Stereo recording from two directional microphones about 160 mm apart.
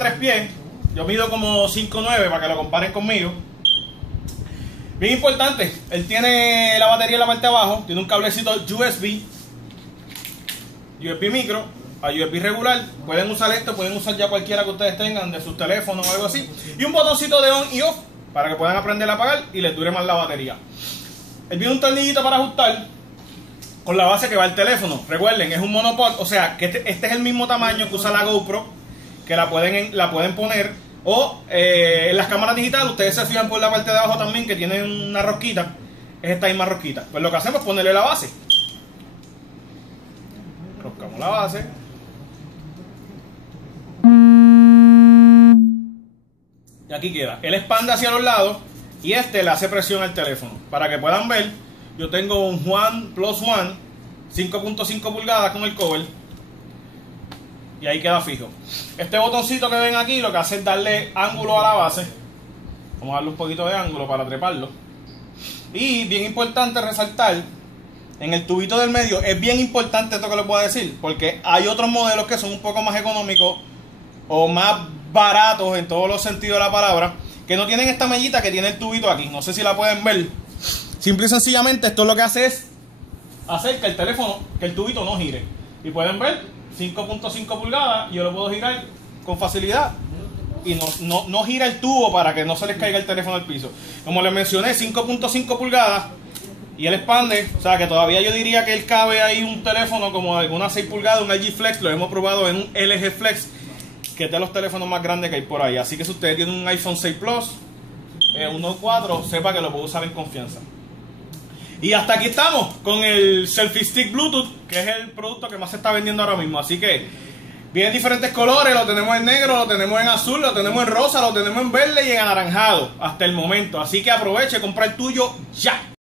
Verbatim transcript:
tres pies, yo mido como cinco nueve para que lo comparen conmigo. Bien importante, él tiene la batería en la parte de abajo, tiene un cablecito U S B, U S B micro a U S B regular. Pueden usar esto, pueden usar ya cualquiera que ustedes tengan de sus teléfonos o algo así, y un botoncito de on y off para que puedan aprender a apagar y les dure más la batería. Él viene un tornillito para ajustar con la base que va el teléfono. Recuerden, es un monopod, o sea que este, este es el mismo tamaño que usa la GoPro, que la pueden, la pueden poner, o eh, en las cámaras digitales ustedes se fijan por la parte de abajo también que tienen una rosquita, es esta misma rosquita. Pues lo que hacemos es ponerle la base, roscamos la base, y aquí queda. Él expande hacia los lados y este le hace presión al teléfono. Para que puedan ver, yo tengo un OnePlus One cinco punto cinco pulgadas con el cover y ahí queda fijo. Este botoncito que ven aquí lo que hace es darle ángulo a la base. Vamos a darle un poquito de ángulo para treparlo. Y bien importante resaltar, en el tubito del medio, es bien importante esto que les voy a decir, porque hay otros modelos que son un poco más económicos o más baratos en todos los sentidos de la palabra, que no tienen esta mellita que tiene el tubito aquí. No sé si la pueden ver. Simple y sencillamente esto lo que hace es hacer que el teléfono, que el tubito no gire. Y pueden ver, cinco punto cinco pulgadas, yo lo puedo girar con facilidad y no, no, no gira el tubo para que no se les caiga el teléfono al piso. Como les mencioné, cinco punto cinco pulgadas y él expande, o sea que todavía yo diría que él cabe ahí un teléfono como de algunas seis pulgadas, un L G Flex. Lo hemos probado en un L G Flex, que es de los teléfonos más grandes que hay por ahí. Así que si ustedes tienen un iPhone seis Plus, eh, un Note cuatro, sepa que lo puedo usar en confianza. Y hasta aquí estamos con el Selfie Stick Bluetooth, que es el producto que más se está vendiendo ahora mismo. Así que vienen diferentes colores, lo tenemos en negro, lo tenemos en azul, lo tenemos en rosa, lo tenemos en verde y en anaranjado hasta el momento. Así que aproveche, compra el tuyo ya.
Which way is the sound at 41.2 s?
10° left (ahead or behind).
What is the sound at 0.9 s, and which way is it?
A man's voice, 5° left (ahead or behind).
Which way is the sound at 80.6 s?
25° left (ahead or behind).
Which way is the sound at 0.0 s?
10° left (ahead or behind).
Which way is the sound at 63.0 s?
5° left (ahead or behind).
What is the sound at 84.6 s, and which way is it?
A man's voice, 15° left (ahead or behind).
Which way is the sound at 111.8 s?
15° left (ahead or behind).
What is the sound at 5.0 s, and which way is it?
A man's voice, 5° left (ahead or behind).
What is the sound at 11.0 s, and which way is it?
A man's voice, 10° left (ahead or behind).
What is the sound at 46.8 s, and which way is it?
A man's voice, 5° left (ahead or behind).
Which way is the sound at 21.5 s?
15° left (ahead or behind).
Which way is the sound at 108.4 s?
5° left (ahead or behind).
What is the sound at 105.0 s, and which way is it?
A man's voice, 10° left (ahead or behind).